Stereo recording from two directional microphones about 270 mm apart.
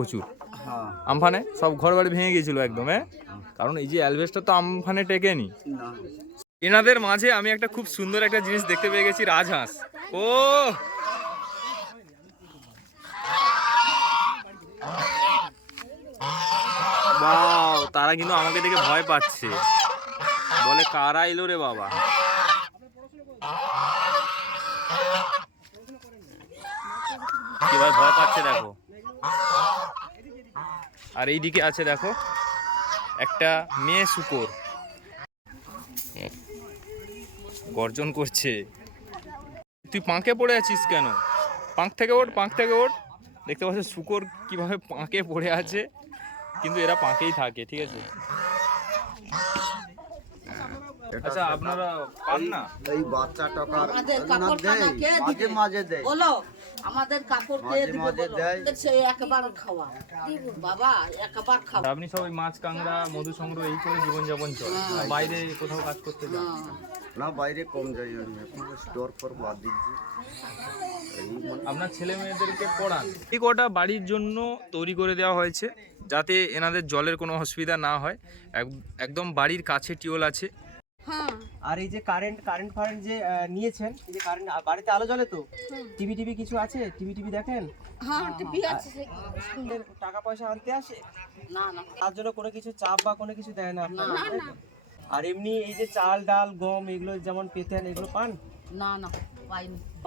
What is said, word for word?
প্রচুর আমফানে সব ঘর বাড়ি ভেঙে গিয়েছিল একদম, হ্যাঁ, কারণ এই যে অ্যালভেস্টার তো আমফানে টেকেনি। এনাদের মাঝে আমি একটা খুব সুন্দর একটা জিনিস দেখতে পেয়ে গেছি, রাজহাঁস। ও বাও, তারা কিন্তু আমাকে দেখে ভয় পাচ্ছে, বলে কারা এলো রে বাবা। কিভাবে ভয় পাচ্ছে দেখো। আর এইদিকে আছে দেখো একটা মেয়ে শূকর গর্জন করছে। তুই পাঁকে পড়ে আছিস কেন? পাঁক থেকে ওঠ, পাঁক থেকে ওঠ। দেখতে পাচ্ছ শূকর কিভাবে পাঁকে পড়ে আছে, কিন্তু এরা পাঁকেই থাকে, ঠিক আছে। আচ্ছা আপনারা পান না এই বাচ্চা টাকার মাঝে মাঝে দেয়, বলো আমাদের কাপড় কে দিব, সে একবার খাওয়া বাবা, একবার খাওয়া। আপনি সব ওই মাছ কাঁকড়া মধু সংগ্রহ এই করে জীবন যাপন চলে, বাইরে কোথাও কাজ করতে যান না? বাইরে কম যাই আমি, এখন স্টোর ফর বাদ দিচ্ছি। আপনার ছেলে মেয়েদেরকে পড়ান। এই কটা বাড়ির জন্য তৈরি করে দেওয়া হয়েছে যাতে এনাদের জলের কোনো অসুবিধা না হয়। একদম বাড়ির কাছে টিউবওয়েল আছে। হ্যাঁ, আর এই যে কারেন্ট কারেন্ট ফারেন্ট যে নিয়েছেন, এই যে কারেন্ট বাড়িতে আলো জ্বলে তো? টিভি টিভি কিছু আছে? টিভি টিভি দেখেন? হ্যাঁ টিভি আছে। টাকা পয়সা আনতে আসে না? না, তার জন্য কোনো কিছু চাপ বা কোনো কিছু দেয় না আপনারা? না না। আর এমনি এই যে চাল ডাল গম এগুলো যেমন পেতেন, এগুলো পান? না না পাইনি।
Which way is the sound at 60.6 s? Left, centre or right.
Centre.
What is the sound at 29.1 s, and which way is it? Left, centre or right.
Goose, left.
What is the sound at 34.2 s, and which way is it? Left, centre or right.
Speech, centre.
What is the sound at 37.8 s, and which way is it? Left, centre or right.
Speech, centre.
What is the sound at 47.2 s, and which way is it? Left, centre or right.
Speech, centre.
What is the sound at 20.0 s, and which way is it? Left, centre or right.
Goose, centre.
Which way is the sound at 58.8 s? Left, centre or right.
Centre.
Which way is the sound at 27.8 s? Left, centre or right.
Centre.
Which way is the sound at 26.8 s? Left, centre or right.
Centre.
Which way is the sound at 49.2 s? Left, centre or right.
Right.